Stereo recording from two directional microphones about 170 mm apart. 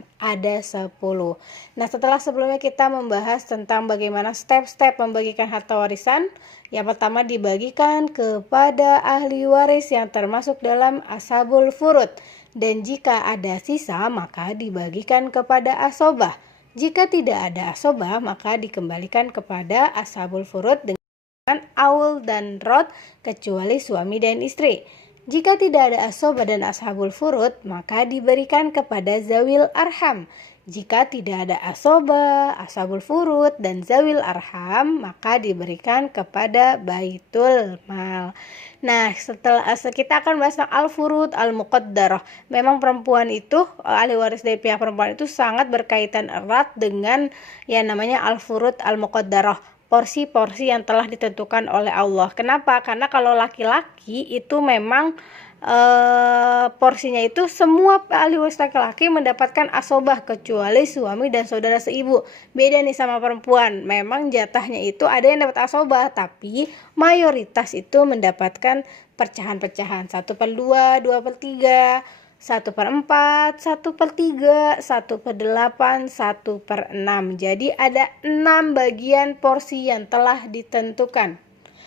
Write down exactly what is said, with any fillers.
ada sepuluh. Nah, setelah sebelumnya kita membahas tentang bagaimana step-step membagikan harta warisan. Yang pertama dibagikan kepada ahli waris yang termasuk dalam ashabul furud. Dan jika ada sisa maka dibagikan kepada asobah. Jika tidak ada asobah maka dikembalikan kepada ashabul furud dengan aul dan rod kecuali suami dan istri. Jika tidak ada asobah dan ashabul furud, maka diberikan kepada zawil arham. Jika tidak ada asobah, ashabul furud, dan zawil arham, maka diberikan kepada baitul mal. Nah, setelah kita akan bahas tentang al-furud al-muqaddarah. Memang perempuan itu, ahli waris dari pihak perempuan itu sangat berkaitan erat dengan yang namanya al-furud al-muqaddarah. Porsi-porsi yang telah ditentukan oleh Allah. Kenapa? Karena kalau laki-laki itu memang e, porsinya itu semua ahli waris laki-laki mendapatkan asobah kecuali suami dan saudara seibu. Beda nih sama perempuan. Memang jatahnya itu ada yang dapat asobah, tapi mayoritas itu mendapatkan pecahan-pecahan. Satu per dua, dua per tiga, satu per empat, satu per tiga, satu per delapan, satu per enam. Jadi ada enam bagian porsi yang telah ditentukan.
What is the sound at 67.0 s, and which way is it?
Speech, 15° left (ahead or behind).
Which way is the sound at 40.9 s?
15° left (ahead or behind).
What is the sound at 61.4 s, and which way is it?
Speech, 20° left (ahead or behind).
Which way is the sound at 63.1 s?
10° left (ahead or behind).